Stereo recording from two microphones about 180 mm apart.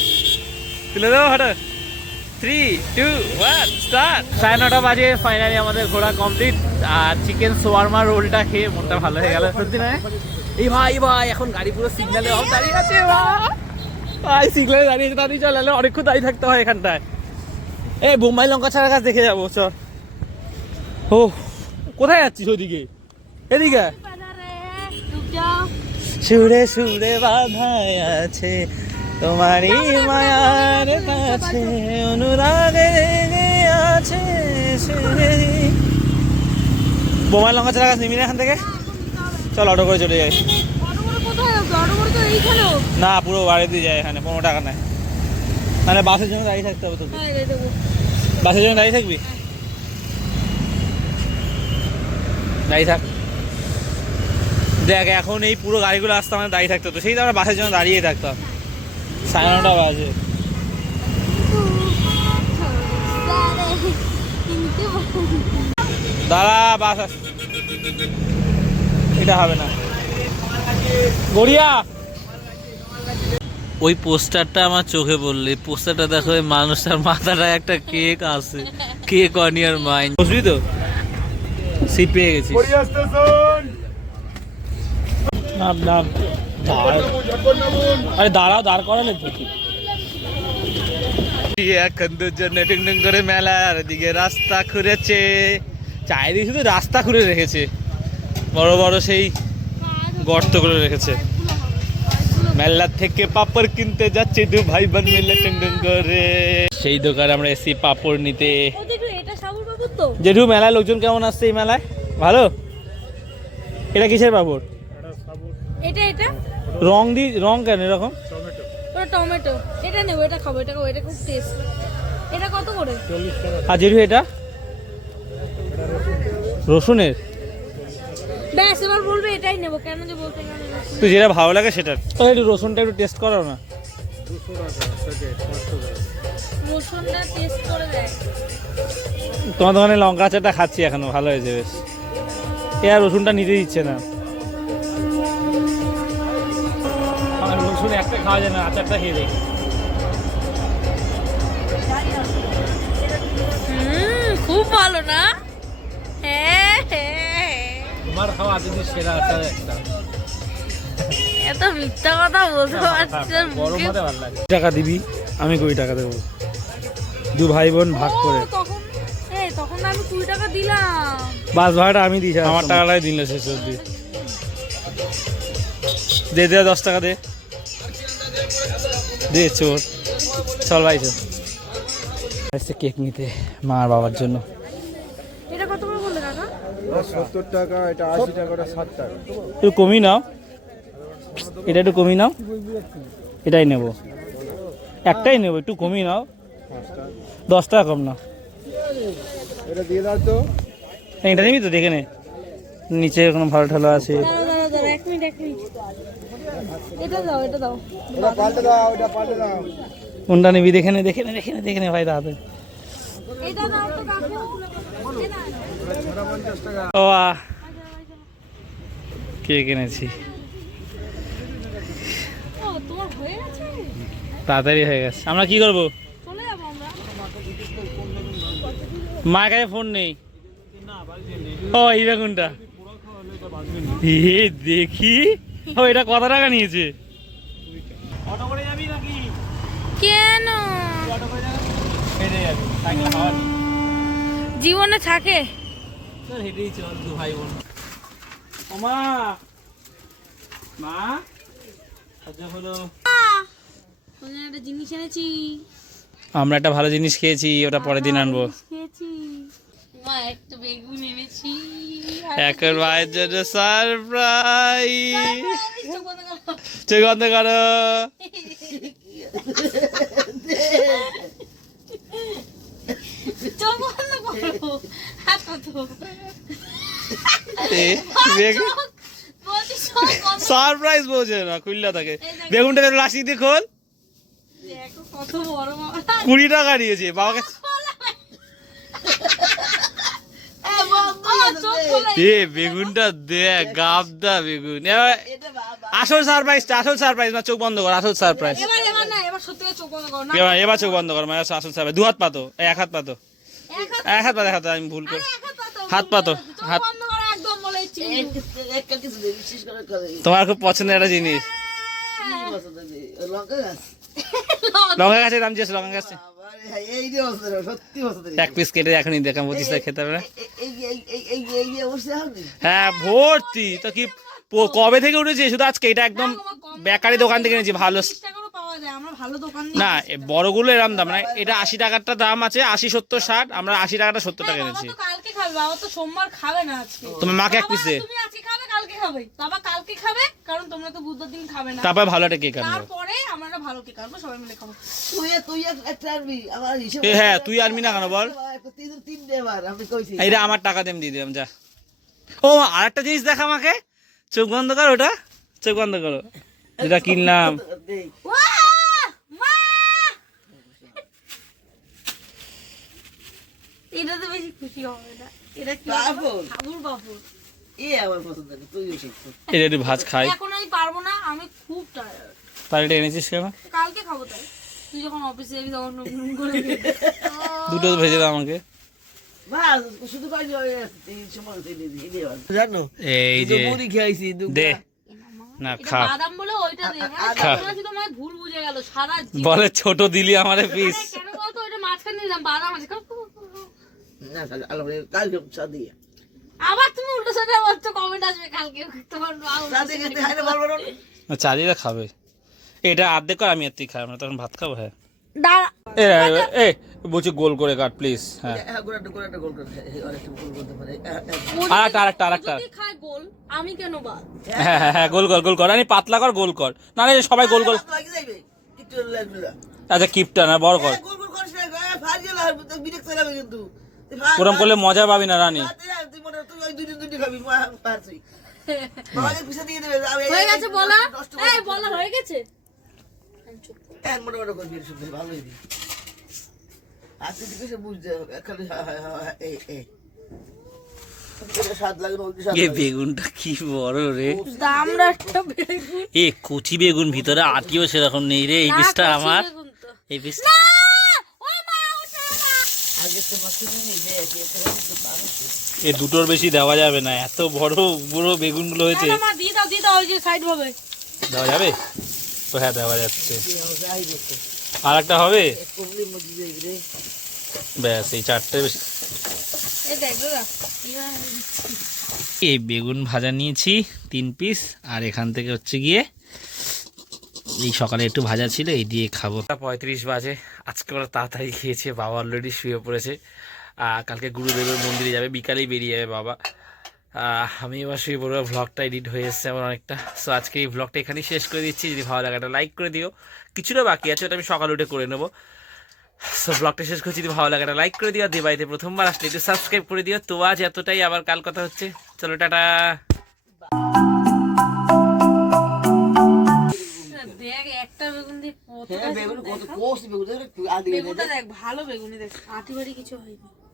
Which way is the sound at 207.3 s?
30° right (ahead or behind).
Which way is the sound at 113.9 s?
15° right (ahead or behind).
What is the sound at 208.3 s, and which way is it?
Speech, 45° left (ahead or behind).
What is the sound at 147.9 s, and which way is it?
Speech, 30° right (ahead or behind).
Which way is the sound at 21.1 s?
10° right (ahead or behind).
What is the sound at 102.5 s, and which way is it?
Speech, 15° right (ahead or behind).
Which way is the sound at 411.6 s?
Centre (ahead or behind).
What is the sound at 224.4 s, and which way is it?
Speech, 20° right (ahead or behind).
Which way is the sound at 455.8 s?
10° right (ahead or behind).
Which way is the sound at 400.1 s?
25° right (ahead or behind).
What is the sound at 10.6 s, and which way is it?
Speech, centre (ahead or behind).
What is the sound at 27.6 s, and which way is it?
Speech, 40° right (ahead or behind).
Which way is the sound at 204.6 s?
60° right (ahead or behind).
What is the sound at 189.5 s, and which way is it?
Speech, 10° left (ahead or behind).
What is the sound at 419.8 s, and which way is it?
Speech, 10° right (ahead or behind).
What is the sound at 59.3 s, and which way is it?
Speech, 35° right (ahead or behind).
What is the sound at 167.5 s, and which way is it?
Speech, 15° left (ahead or behind).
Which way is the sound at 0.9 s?
10° right (ahead or behind).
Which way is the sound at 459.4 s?
35° right (ahead or behind).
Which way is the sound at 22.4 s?
30° right (ahead or behind).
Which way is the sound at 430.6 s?
20° right (ahead or behind).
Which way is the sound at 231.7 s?
25° right (ahead or behind).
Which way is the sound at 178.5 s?
55° right (ahead or behind).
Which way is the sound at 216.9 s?
15° right (ahead or behind).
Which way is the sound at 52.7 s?
15° right (ahead or behind).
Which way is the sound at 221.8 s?
20° right (ahead or behind).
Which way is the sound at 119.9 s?
35° right (ahead or behind).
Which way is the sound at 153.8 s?
5° right (ahead or behind).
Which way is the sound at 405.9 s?
Centre (ahead or behind).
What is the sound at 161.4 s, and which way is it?
A woman's voice, 5° right (ahead or behind).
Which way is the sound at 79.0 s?
Centre (ahead or behind).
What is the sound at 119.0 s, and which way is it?
A man's voice, 60° right (ahead or behind).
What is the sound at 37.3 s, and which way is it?
Speech, 20° right (ahead or behind).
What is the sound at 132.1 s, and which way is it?
Speech, 30° right (ahead or behind).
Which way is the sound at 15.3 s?
20° right (ahead or behind).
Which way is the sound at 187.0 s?
65° left (ahead or behind).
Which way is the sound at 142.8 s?
5° right (ahead or behind).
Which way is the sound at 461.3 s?
5° right (ahead or behind).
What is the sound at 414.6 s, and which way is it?
Speech, 5° right (ahead or behind).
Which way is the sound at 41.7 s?
25° right (ahead or behind).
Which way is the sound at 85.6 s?
35° right (ahead or behind).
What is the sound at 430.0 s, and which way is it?
Speech, 5° left (ahead or behind).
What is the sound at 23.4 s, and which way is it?
Speech, 15° right (ahead or behind).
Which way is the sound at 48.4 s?
35° right (ahead or behind).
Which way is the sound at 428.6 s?
25° right (ahead or behind).